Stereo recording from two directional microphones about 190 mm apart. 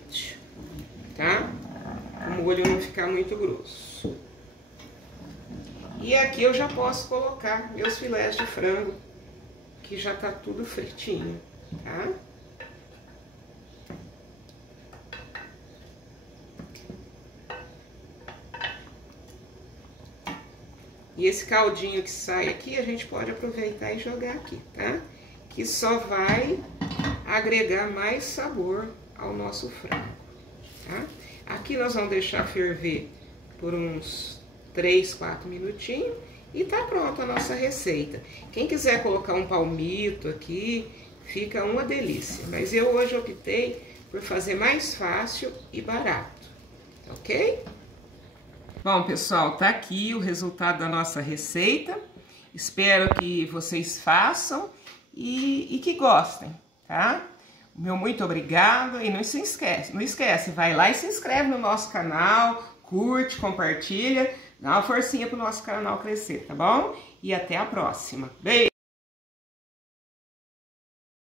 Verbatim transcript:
tá? Para o molho não ficar muito grosso. E aqui eu já posso colocar meus filés de frango, que já tá tudo fritinho, tá? E esse caldinho que sai aqui, a gente pode aproveitar e jogar aqui, tá? Que só vai agregar mais sabor ao nosso frango, tá? Aqui nós vamos deixar ferver por uns três, quatro minutinhos e tá pronta a nossa receita. Quem quiser colocar um palmito aqui, fica uma delícia. Mas eu hoje optei por fazer mais fácil e barato, ok? Bom, pessoal, tá aqui o resultado da nossa receita. Espero que vocês façam e, e que gostem, tá? Meu muito obrigado e não se esquece, não esquece, vai lá e se inscreve no nosso canal, curte, compartilha, dá uma forcinha pro nosso canal crescer, tá bom? E até a próxima. Beijo!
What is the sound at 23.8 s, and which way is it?
A woman's voice, 60° left (ahead or behind).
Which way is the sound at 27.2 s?
60° left (ahead or behind).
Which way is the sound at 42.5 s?
50° left (ahead or behind).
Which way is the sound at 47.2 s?
55° left (ahead or behind).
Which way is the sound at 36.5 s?
55° left (ahead or behind).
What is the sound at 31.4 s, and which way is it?
Speech, 50° left (ahead or behind).